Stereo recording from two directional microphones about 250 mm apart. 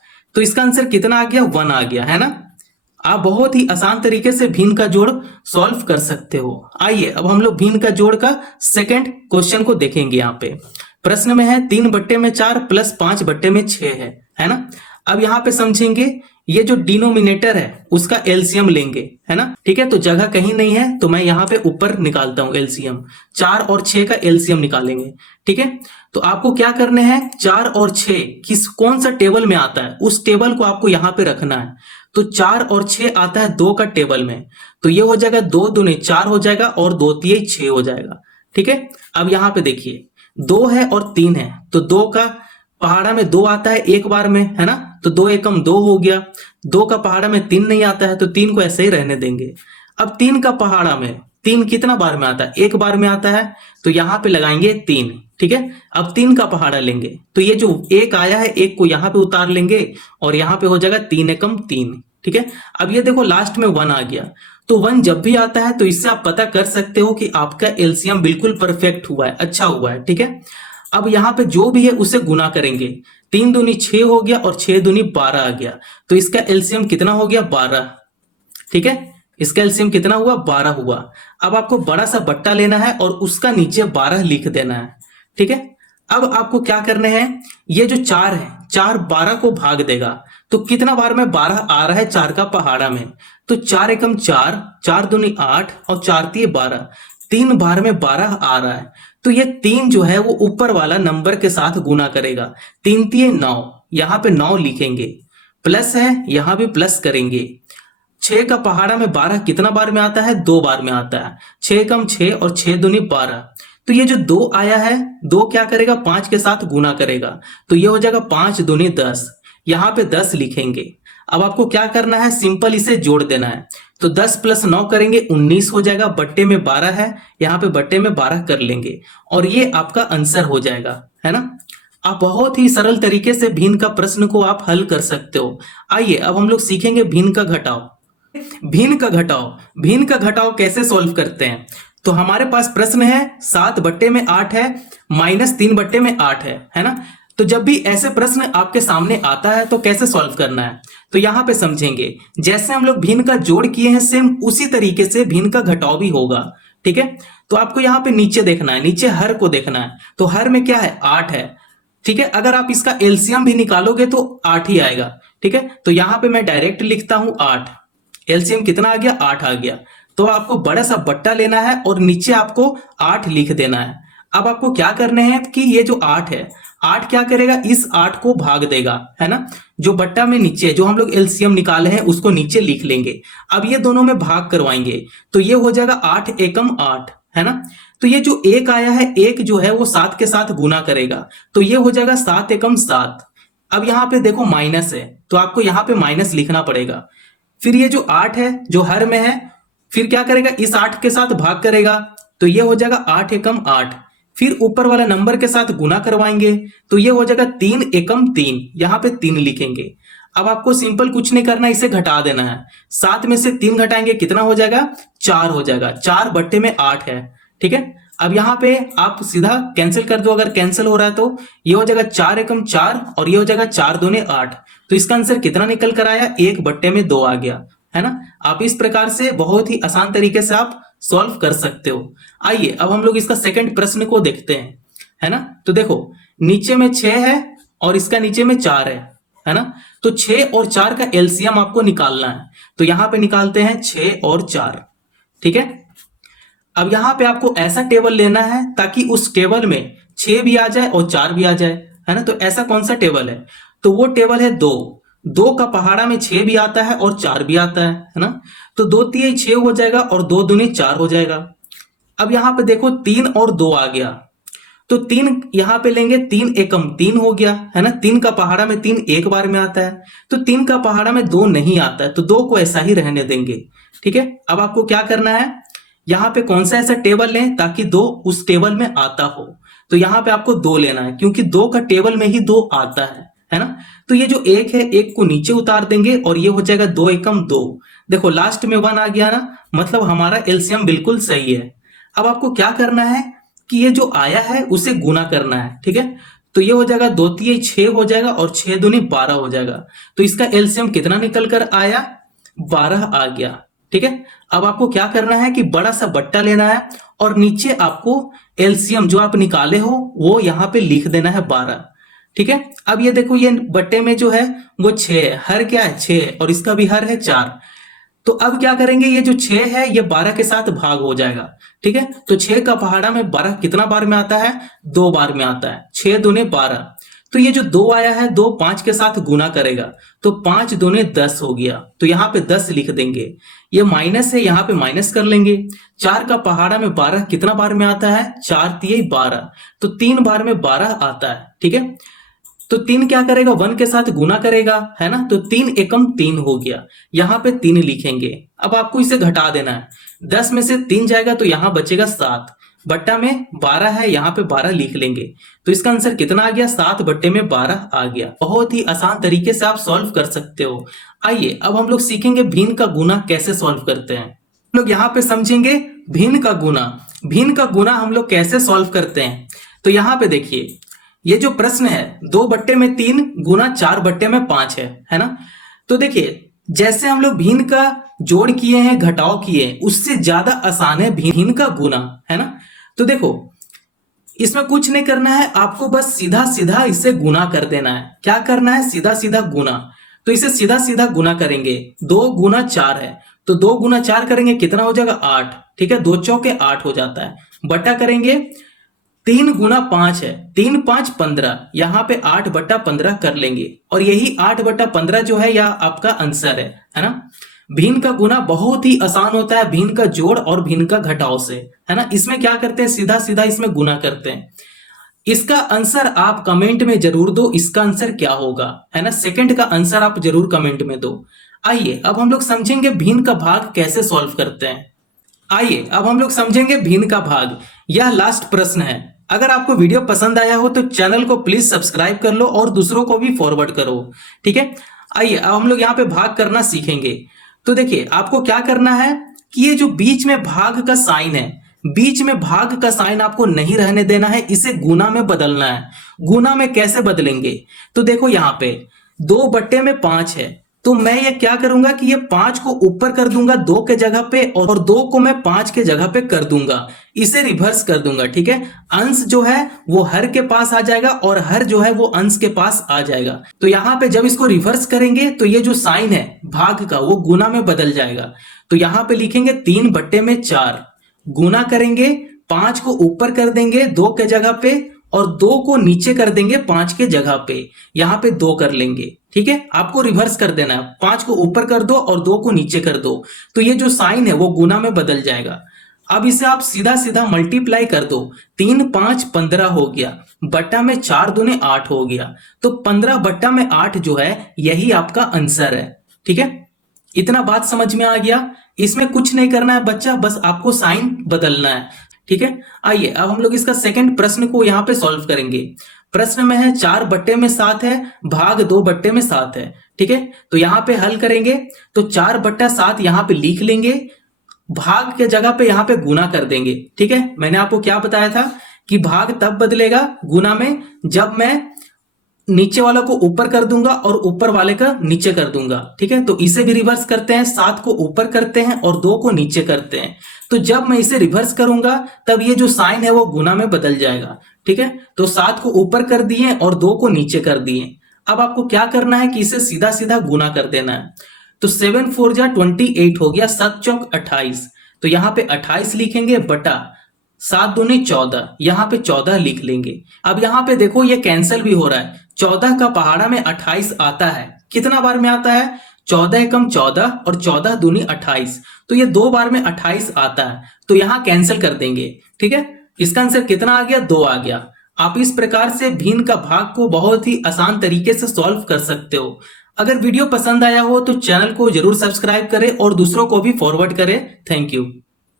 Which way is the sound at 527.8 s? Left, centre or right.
Right.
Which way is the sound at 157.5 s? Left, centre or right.
Right.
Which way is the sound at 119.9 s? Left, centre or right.
Right.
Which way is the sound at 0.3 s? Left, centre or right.
Right.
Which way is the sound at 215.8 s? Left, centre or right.
Right.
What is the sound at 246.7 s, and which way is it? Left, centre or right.
Speech, right.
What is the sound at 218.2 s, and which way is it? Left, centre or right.
Speech, right.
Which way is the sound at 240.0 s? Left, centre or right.
Right.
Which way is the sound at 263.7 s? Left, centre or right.
Right.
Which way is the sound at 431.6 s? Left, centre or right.
Right.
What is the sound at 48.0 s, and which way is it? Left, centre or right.
Speech, right.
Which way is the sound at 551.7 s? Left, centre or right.
Right.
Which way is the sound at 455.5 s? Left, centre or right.
Right.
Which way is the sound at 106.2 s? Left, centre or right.
Right.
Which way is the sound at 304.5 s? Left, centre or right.
Right.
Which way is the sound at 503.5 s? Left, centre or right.
Right.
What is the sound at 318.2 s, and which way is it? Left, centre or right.
Speech, right.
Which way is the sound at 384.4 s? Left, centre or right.
Right.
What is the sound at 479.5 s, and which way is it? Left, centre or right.
Speech, right.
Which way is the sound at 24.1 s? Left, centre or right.
Right.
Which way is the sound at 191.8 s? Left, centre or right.
Right.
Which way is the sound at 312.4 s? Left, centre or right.
Right.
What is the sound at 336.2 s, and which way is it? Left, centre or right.
Speech, right.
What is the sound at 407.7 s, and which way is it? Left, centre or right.
Speech, right.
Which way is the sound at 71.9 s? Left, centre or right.
Right.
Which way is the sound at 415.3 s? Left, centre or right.
Right.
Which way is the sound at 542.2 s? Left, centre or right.
Right.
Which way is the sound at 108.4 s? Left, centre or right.
Right.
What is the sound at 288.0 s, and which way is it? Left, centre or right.
Speech, right.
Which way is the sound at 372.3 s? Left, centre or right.
Right.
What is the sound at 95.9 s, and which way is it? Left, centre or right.
Speech, right.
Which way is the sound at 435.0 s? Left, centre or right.
Right.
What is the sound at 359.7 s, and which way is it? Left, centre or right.
Speech, right.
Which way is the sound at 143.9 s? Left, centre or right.
Right.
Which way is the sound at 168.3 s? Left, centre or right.
Right.